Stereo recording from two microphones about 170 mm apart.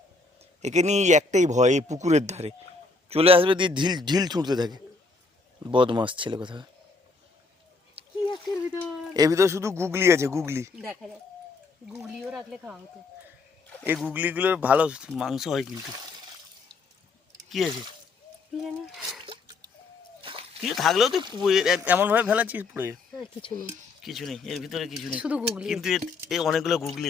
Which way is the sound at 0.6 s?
45° right (ahead or behind).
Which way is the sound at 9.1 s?
20° right (ahead or behind).